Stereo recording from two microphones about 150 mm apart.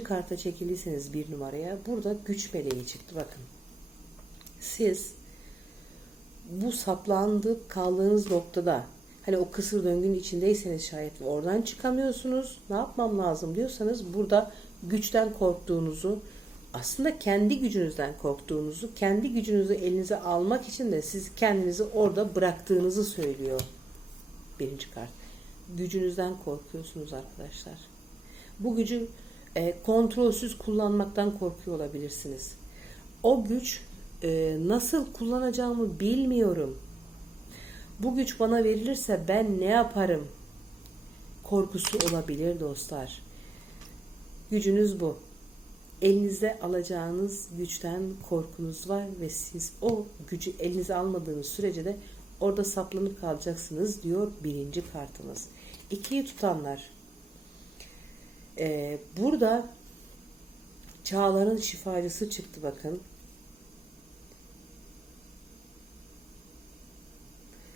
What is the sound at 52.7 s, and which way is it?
Speech, 15° left (ahead or behind).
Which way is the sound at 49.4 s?
45° right (ahead or behind).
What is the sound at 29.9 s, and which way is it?
A woman's voice, 15° left (ahead or behind).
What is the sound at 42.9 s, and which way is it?
A woman's voice, 10° left (ahead or behind).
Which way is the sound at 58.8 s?
15° left (ahead or behind).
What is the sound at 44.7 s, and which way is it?
A woman's voice, 15° left (ahead or behind).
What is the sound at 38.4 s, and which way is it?
A woman's voice, 15° left (ahead or behind).